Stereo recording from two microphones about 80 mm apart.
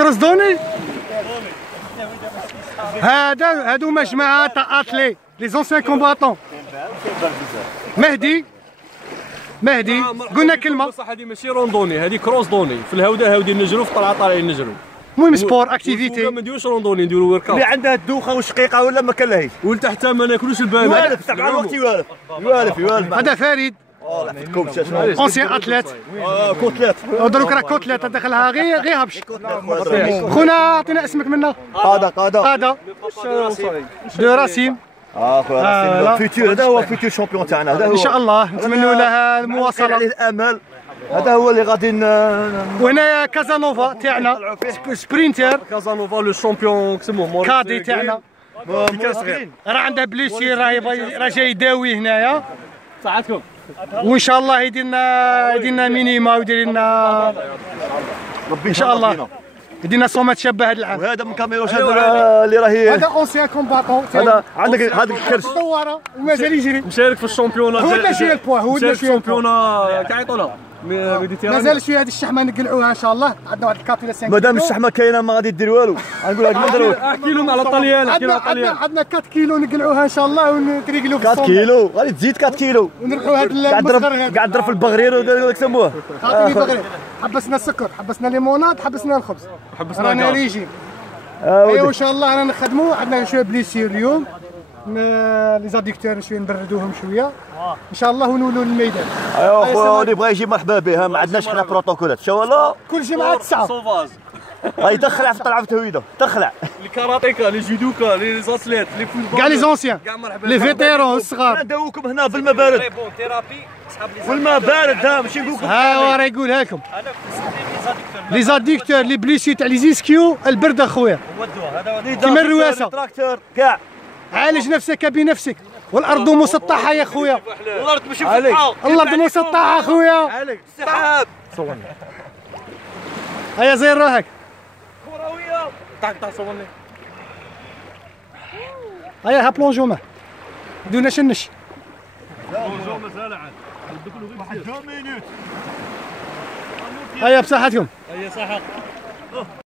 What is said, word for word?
رصدوني هذا هادو مجموعة تاع اتلي لي زونسيان كومباتون. مهدي مهدي قلنا كلمة بصح هذه ماشي روندوني، هذه كروس دوني في الهودة هاودي نجرو في طلعة طالعين نجرو. المهم سبور اكتيفيتي ما نديروش روندوني نديرو وركاوت. اللي عندها الدوخة والشقيقة ولا ما كلهيش ولتحت ما ناكلوش البان. يوالف تاع الوقت يوالف يوالف يوالف. هذا فريد اونسيان اتليت كوتليت دروك راه كوتليت دخلها غير غير هبش. خونا عطينا اسمك منا. قاده قاده قاده دو راسيم. اه خويا فيتور هذا هو فيتور شامبيون تاعنا هذا هو ان شاء الله نتمنوا له المواصله عليه الامل. هذا هو اللي غادي وهنايا كازانوفا تاعنا سبرينتر كازانوفا لو شامبيون كسموه كادي تاعنا راه عنده بليسير راه جاي يداوي هنايا صحتكم وان شاء الله يدير لنا يدير لنا مينيما ويدير لنا ان شاء الله يدير لنا صومات شابه هذا العام. وهذا من كاميرا شاد اللي راهي هذا اونسيان كومباتون هذا عندك هذاك الكرش دوره ومازال يجري مشارك في الشامبيونا هو شويه البوا هو شويه الشامبيونا كيعيطونا مازال شويه هذه الشحمه نقلعوها ان شاء الله. عندنا واحد الكابيلا خمسة مادام الشحمه كاينه ما غادي دير والو. نقول لك ما نديروش احكي لهم على الطليان احكي لهم على الطليان. عندنا أربعة كيلو نقلعوها ان شاء الله ونتريقلوا في أربعة كيلو غادي تزيد أربعة كيلو ونربحوا هذا المصغر هذا قاعد ضرب في البغرير ولا كسموه عطيني بغرير. حبسنا السكر حبسنا ليموناد حبسنا الخبز حبسنا انا ريجيم. ايوا ان شاء الله رانا نخدموا. عندنا شويه بليسير اليوم لي زاديكتور شويه نبردوهم شويه ان شاء الله ونولوا للميدان. ايوا خويا اللي بغا يجي مرحبا به. ما عندناش حنا بروتوكولات ان شاء الله كل جمعه تسعه صوفاج غادي تخلع في طلعه في التهويده تخلع الكاراتيكا لي جودوكا لي زاتليت لي فوتبول كاع لي زونسيان لي فيتيرون الصغار. نداوكم هنا في الماء بارد في الماء بارد ها ماشي نقول لكم ها هو راه يقولها لكم لي زاديكتور لي بليسي تاع لي زيسكيو البرد اخويا كيما الرواسه التراكتور كاع. عالج نفسك بنفسك والارض مسطحه يا خويا. الارض ماشي مسطحه الارض مسطحه اخويا. عالج السحاب صورني هيا زير روحك كرويه طاق طاق صورني هيا ها بلونجو معاه بدون شنش بلونجو مازال عاد واحد دو مينوت. هيا بصحتكم. هيا صحه.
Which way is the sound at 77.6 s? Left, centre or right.
Left.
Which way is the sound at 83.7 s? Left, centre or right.
Left.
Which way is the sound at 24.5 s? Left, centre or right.
Left.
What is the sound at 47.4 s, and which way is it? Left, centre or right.
Speech, centre.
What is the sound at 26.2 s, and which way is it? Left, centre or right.
Speech, left.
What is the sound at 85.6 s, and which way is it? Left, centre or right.
Speech, left.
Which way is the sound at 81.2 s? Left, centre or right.
Left.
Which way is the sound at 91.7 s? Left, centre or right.
Centre.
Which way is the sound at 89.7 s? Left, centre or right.
Centre.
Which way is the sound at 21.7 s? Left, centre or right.
Left.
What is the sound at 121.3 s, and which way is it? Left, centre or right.
Speech, right.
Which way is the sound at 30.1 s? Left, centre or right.
Centre.